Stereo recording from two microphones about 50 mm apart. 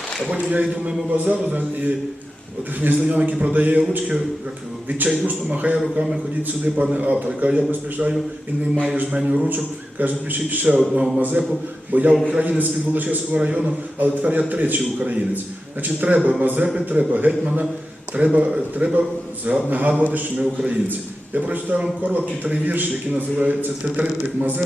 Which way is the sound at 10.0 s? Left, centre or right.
Right.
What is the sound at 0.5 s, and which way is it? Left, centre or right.
Speech, right.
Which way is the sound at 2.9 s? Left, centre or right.
Right.